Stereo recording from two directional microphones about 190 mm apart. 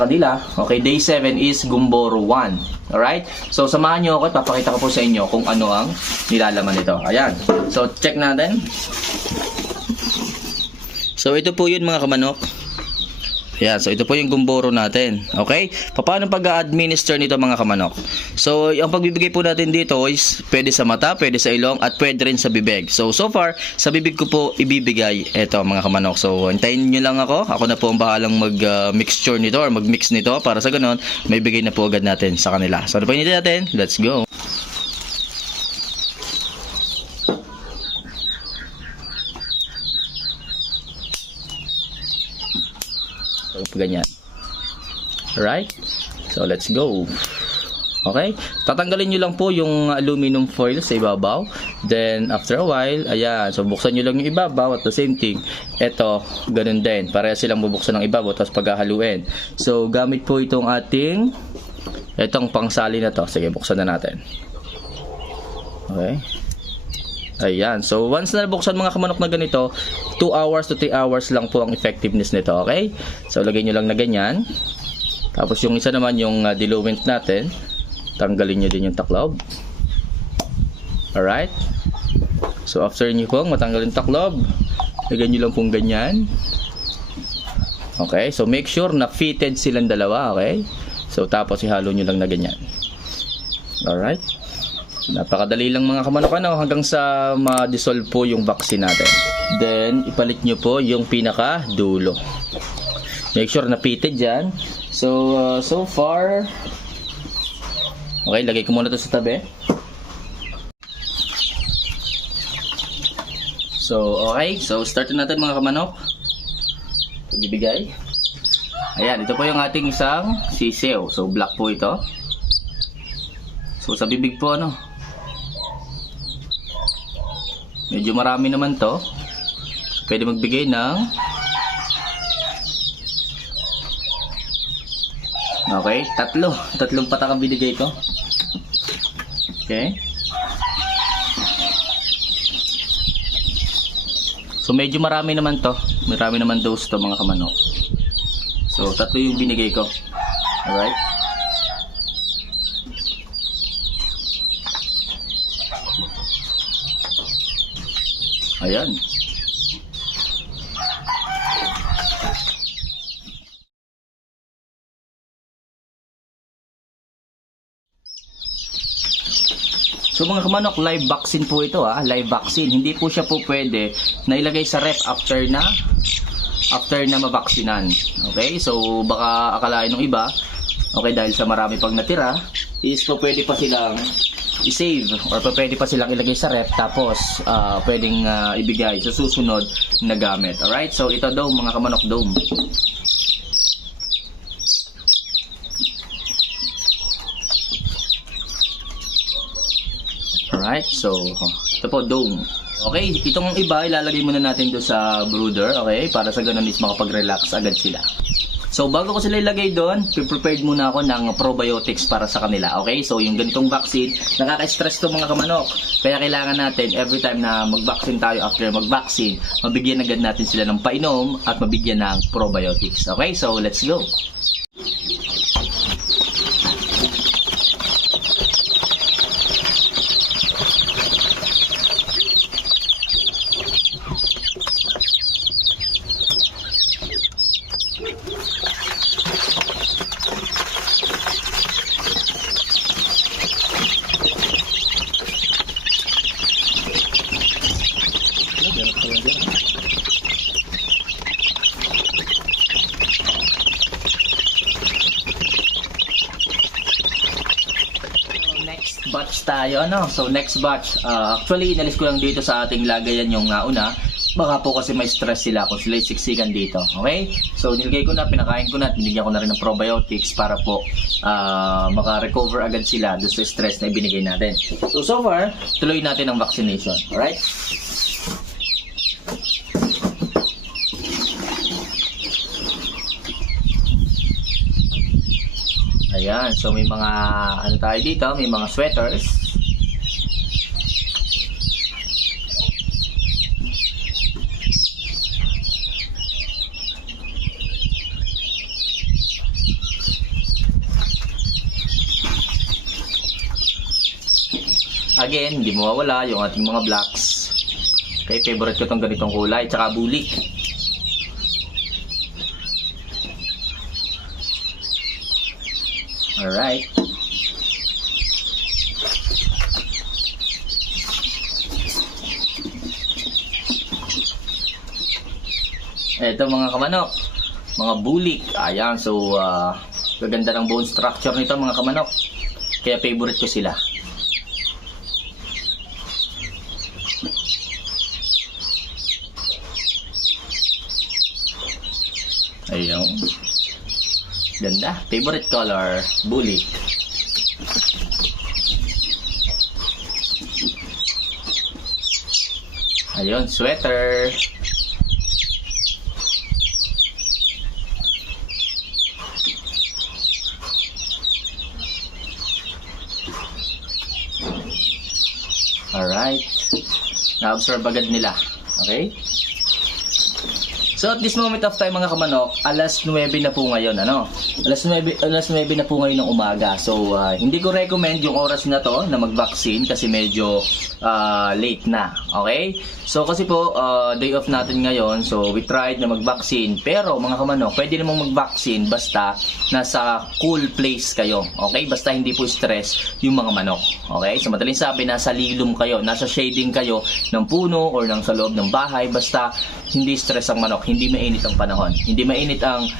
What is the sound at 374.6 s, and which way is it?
Speech, 20° right (ahead or behind).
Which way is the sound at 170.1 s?
10° right (ahead or behind).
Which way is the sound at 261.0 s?
5° right (ahead or behind).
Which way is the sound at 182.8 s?
25° left (ahead or behind).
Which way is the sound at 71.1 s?
5° left (ahead or behind).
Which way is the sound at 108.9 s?
10° right (ahead or behind).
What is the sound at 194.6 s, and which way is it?
Chirp, 5° right (ahead or behind).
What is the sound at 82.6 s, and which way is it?
Speech, centre (ahead or behind).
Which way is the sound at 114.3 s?
Centre (ahead or behind).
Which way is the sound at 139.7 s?
5° left (ahead or behind).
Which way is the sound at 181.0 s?
10° left (ahead or behind).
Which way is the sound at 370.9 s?
Centre (ahead or behind).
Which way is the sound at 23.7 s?
5° right (ahead or behind).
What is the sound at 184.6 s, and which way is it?
Speech, centre (ahead or behind).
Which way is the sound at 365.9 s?
Centre (ahead or behind).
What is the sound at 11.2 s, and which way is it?
Speech, centre (ahead or behind).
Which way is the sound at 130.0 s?
5° left (ahead or behind).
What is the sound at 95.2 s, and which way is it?
Speech, centre (ahead or behind).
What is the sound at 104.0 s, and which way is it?
Speech, 10° right (ahead or behind).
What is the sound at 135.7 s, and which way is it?
Speech, 10° left (ahead or behind).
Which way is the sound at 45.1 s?
Centre (ahead or behind).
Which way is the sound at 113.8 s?
15° right (ahead or behind).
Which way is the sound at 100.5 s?
Centre (ahead or behind).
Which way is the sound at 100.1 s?
15° right (ahead or behind).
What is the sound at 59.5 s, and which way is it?
Speech, 15° right (ahead or behind).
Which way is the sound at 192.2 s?
25° right (ahead or behind).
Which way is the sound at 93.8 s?
5° left (ahead or behind).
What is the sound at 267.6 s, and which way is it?
Speech, 5° right (ahead or behind).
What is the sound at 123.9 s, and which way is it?
Speech, 10° left (ahead or behind).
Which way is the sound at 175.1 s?
10° left (ahead or behind).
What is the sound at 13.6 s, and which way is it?
Speech, 5° right (ahead or behind).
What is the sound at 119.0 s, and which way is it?
Speech, 10° left (ahead or behind).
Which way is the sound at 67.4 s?
Centre (ahead or behind).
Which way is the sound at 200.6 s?
Centre (ahead or behind).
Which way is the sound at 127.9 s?
10° left (ahead or behind).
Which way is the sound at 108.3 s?
Centre (ahead or behind).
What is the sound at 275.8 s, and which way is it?
Speech, 5° right (ahead or behind).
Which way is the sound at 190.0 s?
5° left (ahead or behind).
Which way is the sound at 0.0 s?
10° right (ahead or behind).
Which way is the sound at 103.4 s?
5° left (ahead or behind).